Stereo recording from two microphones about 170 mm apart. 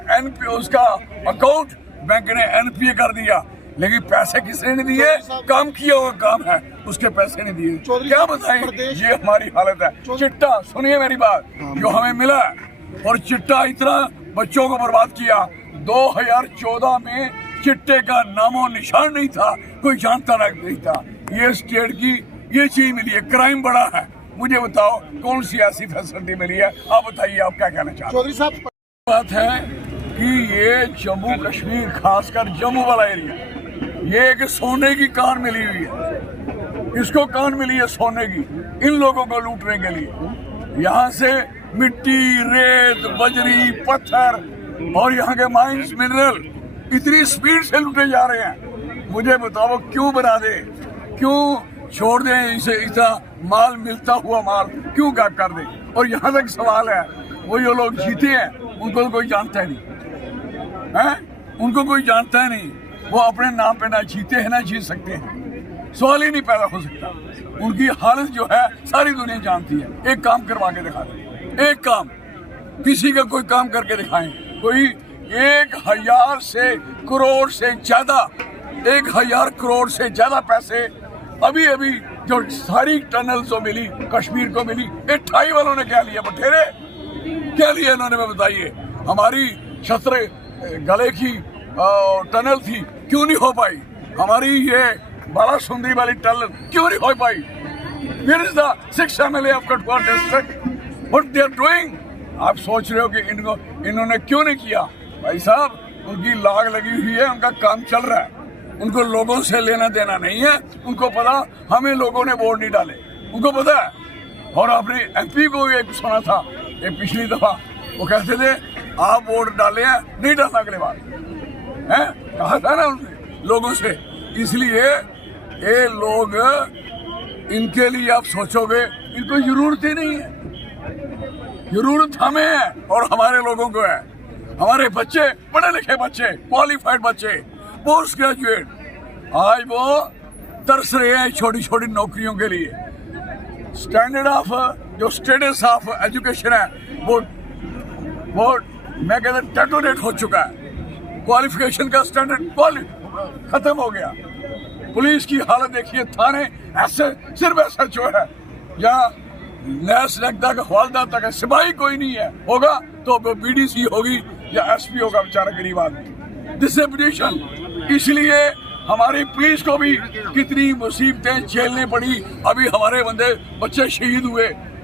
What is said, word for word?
NPA उसका account bank ने NPA कर दिया, लेकिन पैसे किसने नहीं दिए? काम किया हुआ काम है, उसके पैसे नहीं दिए। क्या बताएं, ये हमारी हालत है। चिट्टा, सुनिए मेरी बात, जो हमें मिला और चिट्टा इतना बच्चों को बर्बाद किया। दो हजार चौदह में चिट्टे का नामो निशान नहीं था, कोई जानता नहीं था। ये स्टेट की ये चीज मिली है, क्राइम बड़ा है। मुझे बताओ कौन सी ऐसी फैसिलिटी मिली है? आप बताइए, आप क्या कहना चाहते हैं? चौधरी साहब, बात है कि ये जम्मू कश्मीर, खासकर जम्मू वाला एरिया, ये एक सोने की कान मिली हुई है। इसको कान मिली है सोने की, इन लोगों को लूटने के लिए। यहाँ से मिट्टी, रेत, बजरी, पत्थर और यहाँ के माइंस, मिनरल इतनी स्पीड से लूटे जा रहे हैं। मुझे बताओ क्यों बना दे, क्यों छोड़ दें इसे? इतना माल, मिलता हुआ माल क्यों गायब कर दे? और यहाँ तक सवाल है, वो जो लोग जीते हैं उनको कोई जानता नहीं है, उनको कोई जानता नहीं। वो अपने नाम पे ना जीते हैं ना जीत सकते हैं, सवाल ही नहीं पैदा हो सकता। उनकी हालत जो है सारी दुनिया जानती है। एक काम करवा के दिखा दें, एक काम, किसी का कोई काम करके दिखाएं। कोई एक हजार से करोड़ से ज्यादा, एक हजार करोड़ से ज्यादा पैसे अभी अभी जो सारी टनल जो मिली कश्मीर को मिली, अट्ठाई वालों ने क्या लिया? बटेरे क्या लिया इन्होंने? मैं बताइए, हमारी छत्र गले की टनल थी, क्यों नहीं हो पाई? हमारी ये बाला सुंदरी वाली टनल क्यों नहीं हो पाई? Where is the six M L A of Kathua district? What they are doing? आप सोच रहे हो कि इनको इन्होंने क्यों नहीं किया? भाई साहब, उनकी लाग लगी हुई है, उनका काम चल रहा है, उनको लोगों से लेना देना नहीं है। उनको पता हमें लोगों ने वोट नहीं डाले, उनको पता है। और आपने एमपी को एक सुना था ये पिछली दफा, वो कहते थे आप वोट डाले हैं, नहीं डालना अगले बार, हैं? कहा था ना उनसे, लोगों से। इसलिए ये लोग, इनके लिए आप सोचोगे इनको जरूरत ही नहीं है। जरूरत हमें है और हमारे लोगों को है। हमारे बच्चे, पढ़े लिखे बच्चे, क्वालिफाइड बच्चे, पोस्ट ग्रेजुएट, आज वो तरस रहे हैं छोटी छोटी नौकरियों के लिए। स्टैंडर्ड ऑफ जो स्टेटस ऑफ एजुकेशन है वो वो मैं कहता टेटोनेट हो चुका है। क्वालिफिकेशन का स्टैंडर्ड खत्म हो गया। पुलिस की हालत देखिए, थाने ऐसे सिर्फ ऐसा जो है, यहाँ नैस लगता का हवालदार तक है, सिपाही कोई नहीं है। होगा तो बीडीसी होगी या एसपी होगा, बेचारा गरीब आदमी। डिसएबिलिटेशन, इसलिए हमारी पुलिस को भी कितनी मुसीबतें झेलनी पड़ी। अभी हमारे बंदे बच्चे शहीद हुए,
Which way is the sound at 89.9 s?
10° left (ahead or behind).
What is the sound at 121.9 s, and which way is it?
A man's voice, 5° left (ahead or behind).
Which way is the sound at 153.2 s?
5° left (ahead or behind).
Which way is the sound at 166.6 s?
35° left (ahead or behind).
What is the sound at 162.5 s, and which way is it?
A man's voice, 5° left (ahead or behind).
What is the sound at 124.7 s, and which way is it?
A man's voice, 10° left (ahead or behind).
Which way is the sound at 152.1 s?
10° left (ahead or behind).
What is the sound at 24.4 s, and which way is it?
A man's voice, 20° left (ahead or behind).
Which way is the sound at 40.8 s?
15° left (ahead or behind).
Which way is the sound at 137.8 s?
15° left (ahead or behind).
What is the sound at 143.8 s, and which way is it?
A man's voice, 10° left (ahead or behind).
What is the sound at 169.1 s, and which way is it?
A man's voice, 30° left (ahead or behind).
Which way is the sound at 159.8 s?
20° right (ahead or behind).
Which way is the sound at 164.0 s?
40° left (ahead or behind).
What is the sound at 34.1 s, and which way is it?
Speech, 35° left (ahead or behind).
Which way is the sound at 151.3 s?
10° left (ahead or behind).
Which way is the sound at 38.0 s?
10° right (ahead or behind).